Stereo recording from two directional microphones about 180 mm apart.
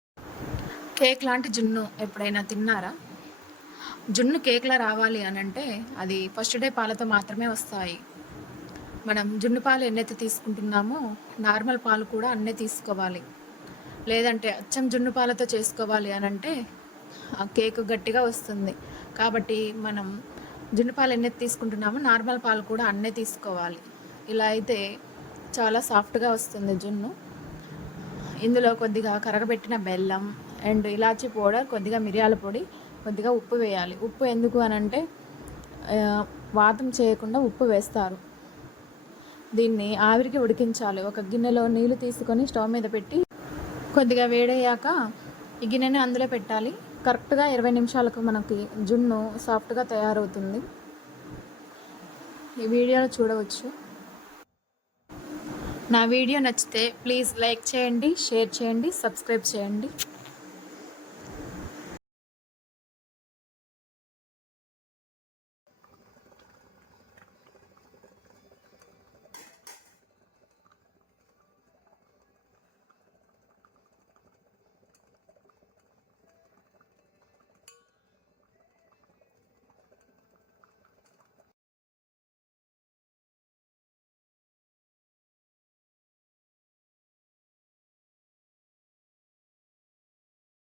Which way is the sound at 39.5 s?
30° left (ahead or behind).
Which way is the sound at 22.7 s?
45° left (ahead or behind).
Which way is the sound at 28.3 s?
40° left (ahead or behind).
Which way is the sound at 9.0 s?
50° left (ahead or behind).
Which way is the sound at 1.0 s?
60° left (ahead or behind).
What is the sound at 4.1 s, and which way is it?
A woman's voice, 50° left (ahead or behind).